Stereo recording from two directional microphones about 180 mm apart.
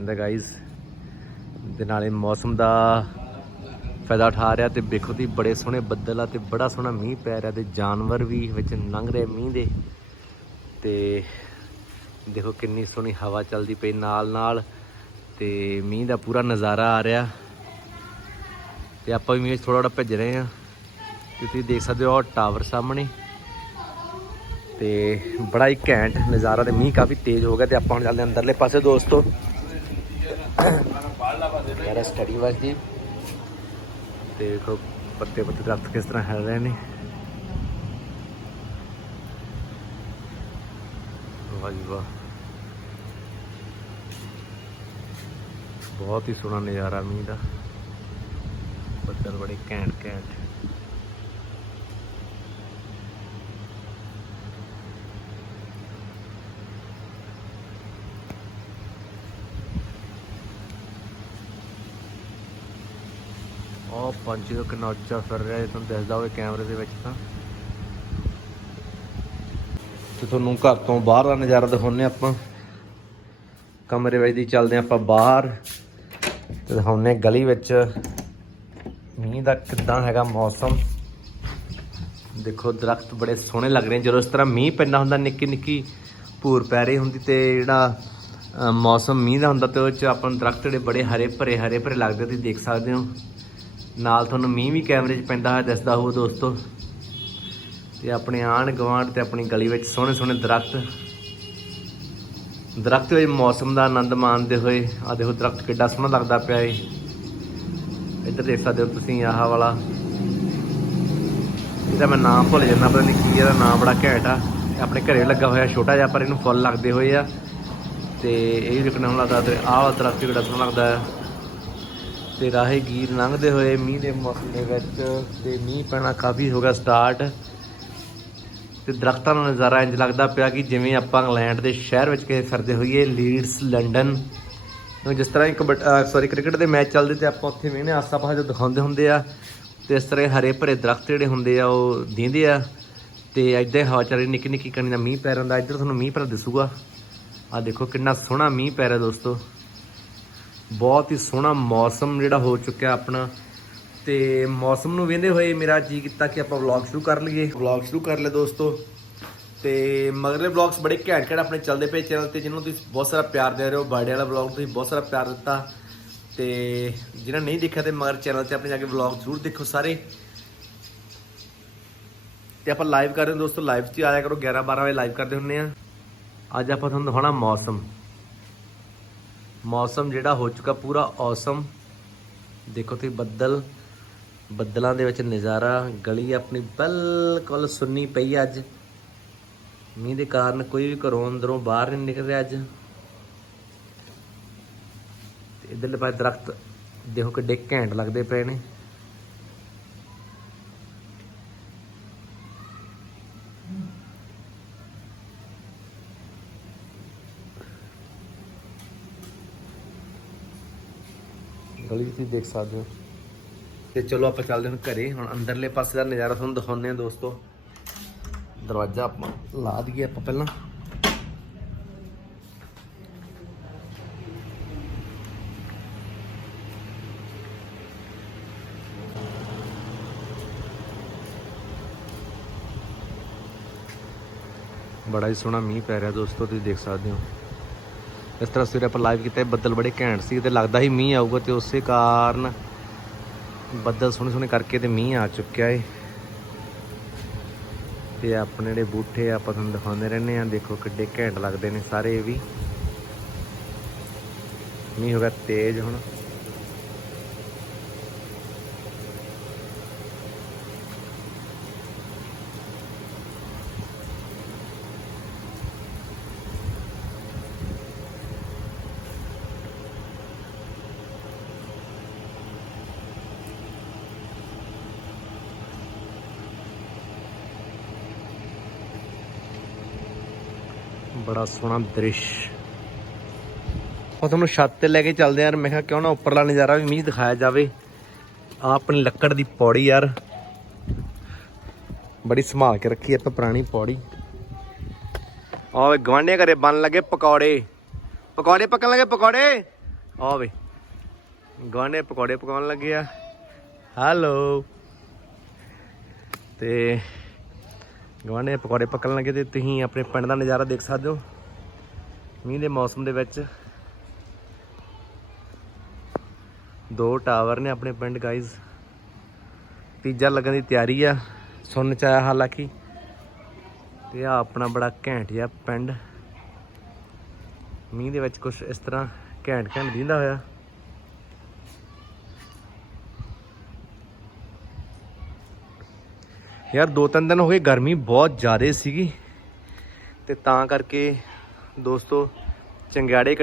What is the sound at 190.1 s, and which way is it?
Speech, 10° right (ahead or behind).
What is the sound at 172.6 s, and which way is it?
A man's voice, 5° left (ahead or behind).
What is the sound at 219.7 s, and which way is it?
Speech, 20° left (ahead or behind).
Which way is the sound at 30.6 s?
20° left (ahead or behind).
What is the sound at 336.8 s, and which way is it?
A man's voice, 10° left (ahead or behind).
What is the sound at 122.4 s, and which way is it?
A man's voice, centre (ahead or behind).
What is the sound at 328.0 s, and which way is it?
A man's voice, 5° left (ahead or behind).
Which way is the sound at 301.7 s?
10° left (ahead or behind).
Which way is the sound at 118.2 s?
5° left (ahead or behind).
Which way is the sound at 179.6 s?
5° left (ahead or behind).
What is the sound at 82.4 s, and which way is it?
Speech, 5° left (ahead or behind).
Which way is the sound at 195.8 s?
15° left (ahead or behind).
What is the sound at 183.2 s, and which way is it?
Speech, centre (ahead or behind).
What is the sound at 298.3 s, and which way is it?
Speech, 10° left (ahead or behind).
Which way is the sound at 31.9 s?
5° left (ahead or behind).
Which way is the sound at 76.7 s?
15° left (ahead or behind).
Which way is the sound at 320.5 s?
10° left (ahead or behind).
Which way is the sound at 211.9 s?
20° left (ahead or behind).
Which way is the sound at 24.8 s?
10° left (ahead or behind).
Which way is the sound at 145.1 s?
15° left (ahead or behind).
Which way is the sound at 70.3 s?
5° left (ahead or behind).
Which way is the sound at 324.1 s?
10° left (ahead or behind).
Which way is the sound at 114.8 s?
5° left (ahead or behind).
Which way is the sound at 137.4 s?
20° left (ahead or behind).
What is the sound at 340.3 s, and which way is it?
A man's voice, 10° left (ahead or behind).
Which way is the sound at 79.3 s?
5° left (ahead or behind).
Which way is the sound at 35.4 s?
10° left (ahead or behind).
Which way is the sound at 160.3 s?
5° left (ahead or behind).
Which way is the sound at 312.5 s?
5° left (ahead or behind).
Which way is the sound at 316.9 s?
5° left (ahead or behind).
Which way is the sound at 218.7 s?
5° left (ahead or behind).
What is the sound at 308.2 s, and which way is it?
Speech, 5° left (ahead or behind).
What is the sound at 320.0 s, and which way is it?
Speech, 10° left (ahead or behind).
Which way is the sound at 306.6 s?
10° left (ahead or behind).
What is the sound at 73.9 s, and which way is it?
A man's voice, 5° left (ahead or behind).